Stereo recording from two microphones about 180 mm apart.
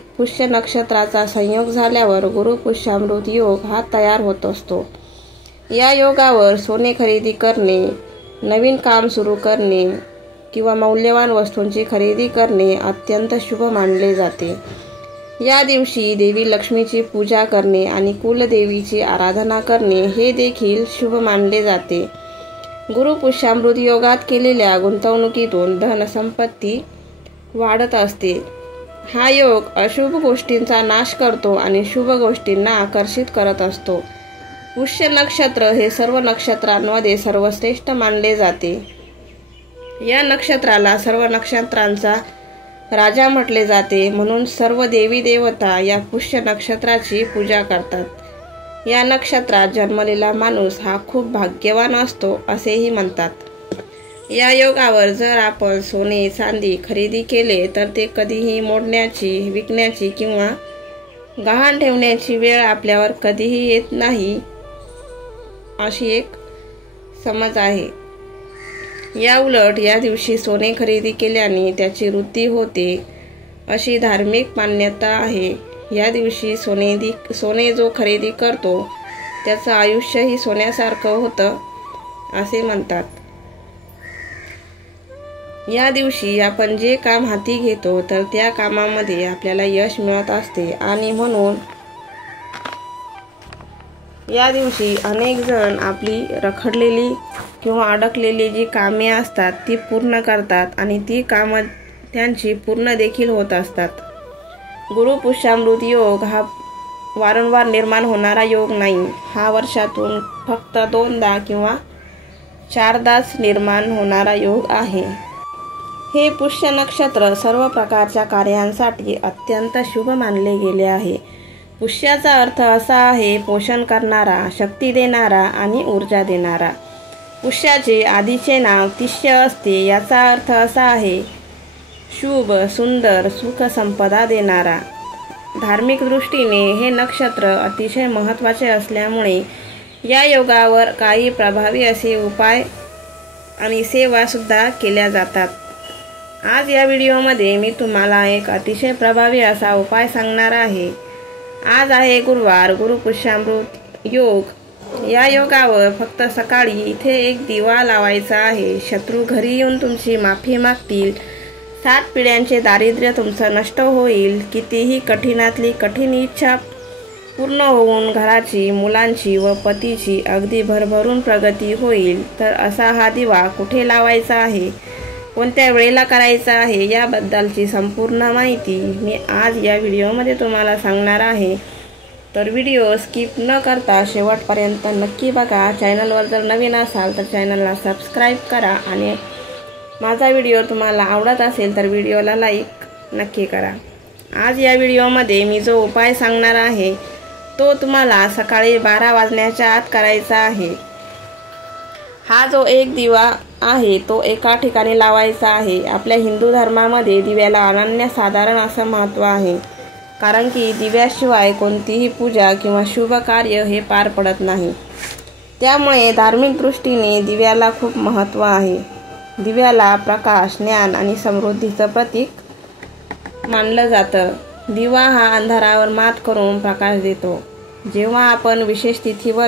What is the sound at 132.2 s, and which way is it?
A woman's voice, 35° right (ahead or behind).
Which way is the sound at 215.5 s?
20° right (ahead or behind).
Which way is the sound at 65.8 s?
35° right (ahead or behind).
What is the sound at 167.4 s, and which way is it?
A woman's voice, 35° right (ahead or behind).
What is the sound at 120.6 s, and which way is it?
A woman's voice, 30° right (ahead or behind).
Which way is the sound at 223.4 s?
30° right (ahead or behind).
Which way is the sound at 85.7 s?
35° right (ahead or behind).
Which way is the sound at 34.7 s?
30° right (ahead or behind).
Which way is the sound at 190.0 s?
30° right (ahead or behind).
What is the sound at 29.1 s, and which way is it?
A woman's voice, 35° right (ahead or behind).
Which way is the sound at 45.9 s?
35° right (ahead or behind).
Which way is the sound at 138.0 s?
40° right (ahead or behind).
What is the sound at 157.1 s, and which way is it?
Speech, 45° right (ahead or behind).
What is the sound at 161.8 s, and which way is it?
A woman's voice, 40° right (ahead or behind).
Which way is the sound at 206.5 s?
35° right (ahead or behind).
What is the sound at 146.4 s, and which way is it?
Speech, 45° right (ahead or behind).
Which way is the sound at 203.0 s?
30° right (ahead or behind).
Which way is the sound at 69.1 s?
35° right (ahead or behind).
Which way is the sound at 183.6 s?
35° right (ahead or behind).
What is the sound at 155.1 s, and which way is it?
Speech, 50° right (ahead or behind).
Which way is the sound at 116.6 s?
30° right (ahead or behind).